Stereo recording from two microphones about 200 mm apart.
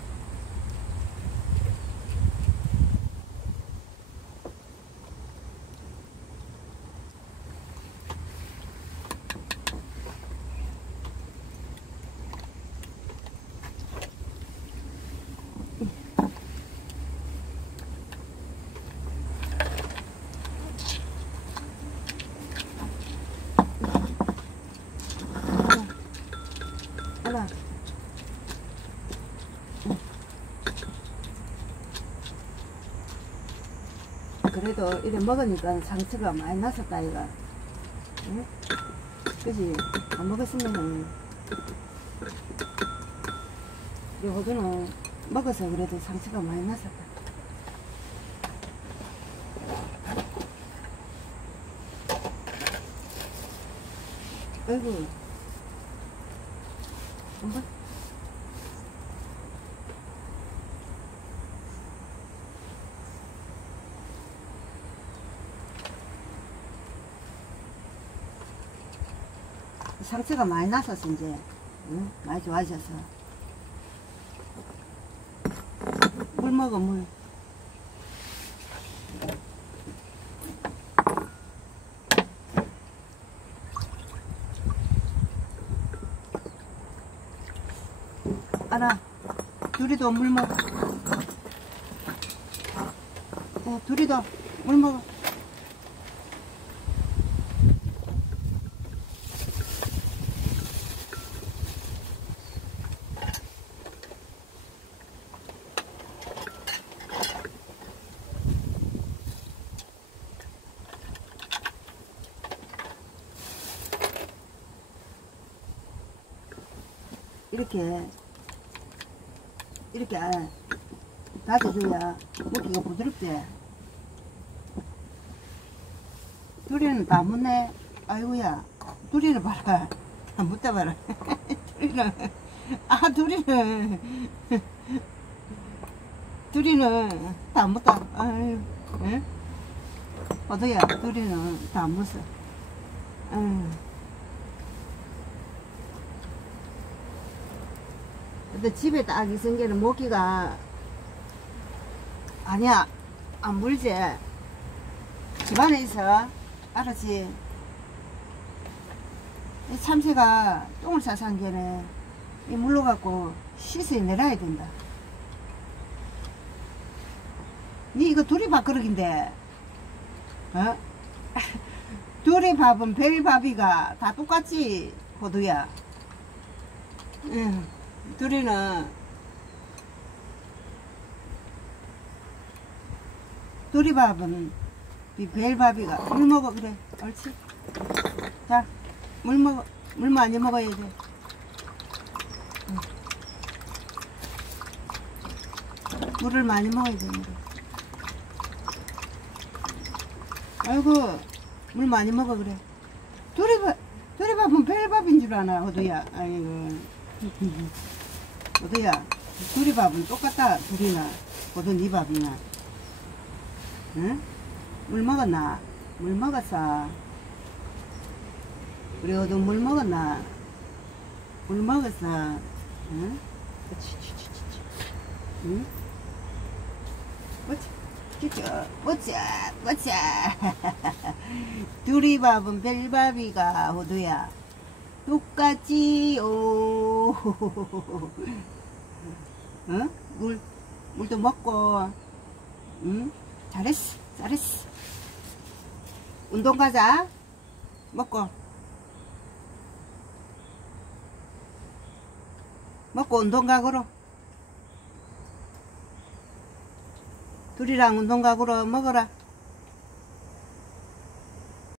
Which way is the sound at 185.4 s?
35° left (ahead or behind).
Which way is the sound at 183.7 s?
35° left (ahead or behind).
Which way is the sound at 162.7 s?
30° left (ahead or behind).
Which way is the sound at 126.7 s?
15° left (ahead or behind).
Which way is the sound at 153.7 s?
5° left (ahead or behind).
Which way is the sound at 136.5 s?
30° left (ahead or behind).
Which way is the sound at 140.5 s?
20° left (ahead or behind).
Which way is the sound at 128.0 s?
30° left (ahead or behind).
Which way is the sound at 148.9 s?
5° left (ahead or behind).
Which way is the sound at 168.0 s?
30° left (ahead or behind).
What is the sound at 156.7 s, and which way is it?
A woman's voice, 35° left (ahead or behind).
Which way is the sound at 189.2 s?
30° left (ahead or behind).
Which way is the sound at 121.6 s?
10° left (ahead or behind).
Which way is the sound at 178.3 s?
30° left (ahead or behind).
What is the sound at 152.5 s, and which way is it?
Speech, 25° left (ahead or behind).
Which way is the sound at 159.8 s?
30° left (ahead or behind).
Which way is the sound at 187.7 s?
5° right (ahead or behind).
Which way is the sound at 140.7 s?
5° right (ahead or behind).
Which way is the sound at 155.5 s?
15° left (ahead or behind).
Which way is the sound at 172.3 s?
35° left (ahead or behind).